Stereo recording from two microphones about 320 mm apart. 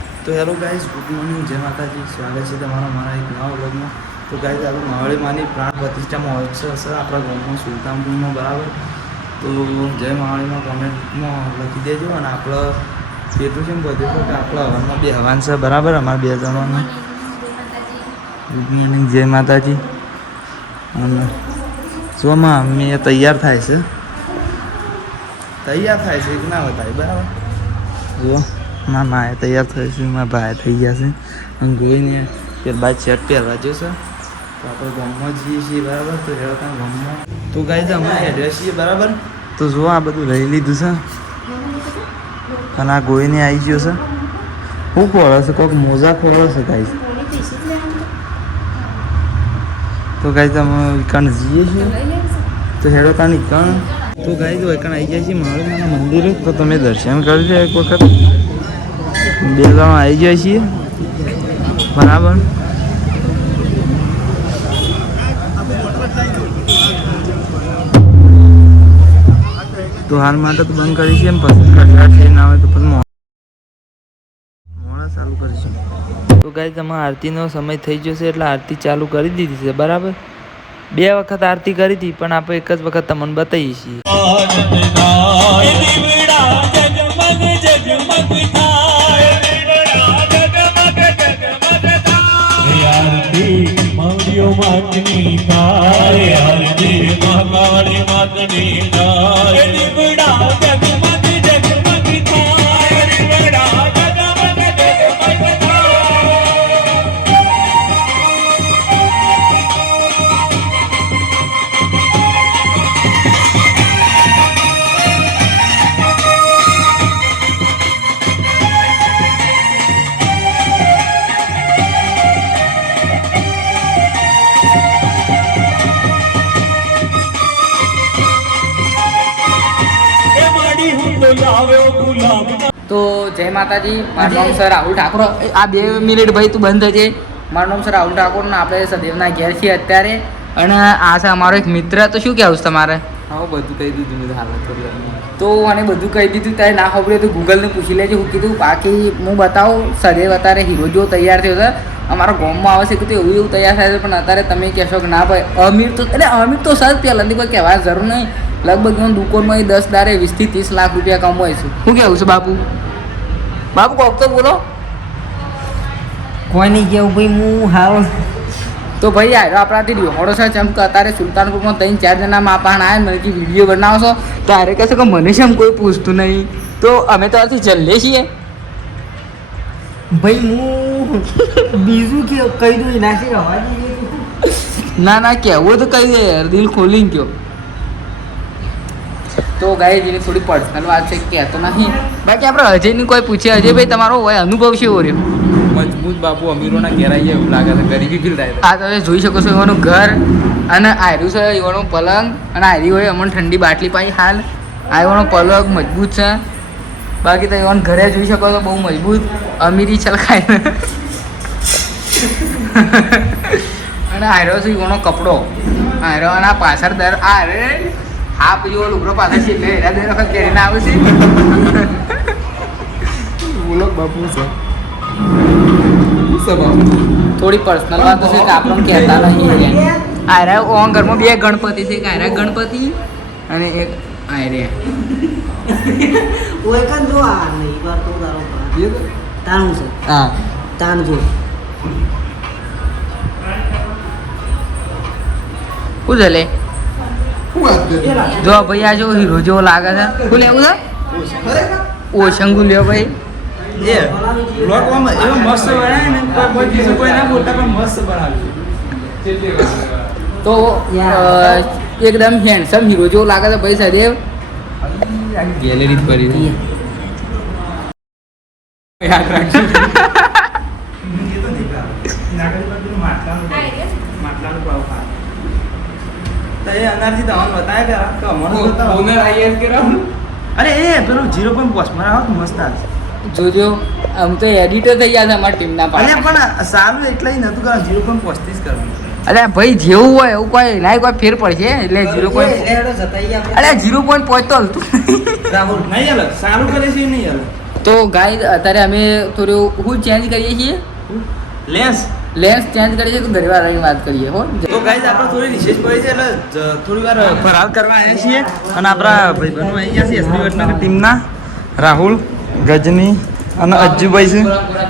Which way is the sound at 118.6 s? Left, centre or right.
Right.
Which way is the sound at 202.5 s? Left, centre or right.
Centre.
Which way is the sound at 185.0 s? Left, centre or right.
Centre.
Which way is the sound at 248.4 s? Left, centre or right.
Centre.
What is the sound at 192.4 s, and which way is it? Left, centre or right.
A man's voice, centre.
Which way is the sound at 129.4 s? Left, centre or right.
Right.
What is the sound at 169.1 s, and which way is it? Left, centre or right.
Speech, centre.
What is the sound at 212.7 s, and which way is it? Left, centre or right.
Music, centre.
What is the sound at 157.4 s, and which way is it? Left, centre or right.
Speech, centre.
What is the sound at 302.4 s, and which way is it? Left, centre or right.
A woman's voice, centre.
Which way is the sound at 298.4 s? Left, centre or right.
Centre.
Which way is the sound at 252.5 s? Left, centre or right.
Centre.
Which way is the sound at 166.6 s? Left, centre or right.
Centre.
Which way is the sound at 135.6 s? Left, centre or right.
Centre.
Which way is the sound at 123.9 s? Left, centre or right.
Right.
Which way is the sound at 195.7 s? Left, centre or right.
Centre.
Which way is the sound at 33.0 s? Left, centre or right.
Right.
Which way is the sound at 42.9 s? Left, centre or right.
Centre.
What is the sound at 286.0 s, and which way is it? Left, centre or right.
A man's voice, centre.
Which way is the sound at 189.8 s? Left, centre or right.
Centre.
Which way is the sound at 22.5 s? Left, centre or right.
Centre.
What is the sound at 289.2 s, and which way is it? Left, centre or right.
A man's voice, centre.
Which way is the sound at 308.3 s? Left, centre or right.
Centre.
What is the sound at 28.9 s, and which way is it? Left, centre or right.
Speech, centre.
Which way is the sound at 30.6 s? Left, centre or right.
Left.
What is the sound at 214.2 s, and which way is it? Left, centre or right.
Speech, centre.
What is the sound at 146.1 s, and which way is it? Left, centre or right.
Speech, centre.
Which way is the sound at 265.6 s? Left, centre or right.
Centre.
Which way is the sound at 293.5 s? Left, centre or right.
Centre.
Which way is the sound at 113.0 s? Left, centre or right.
Right.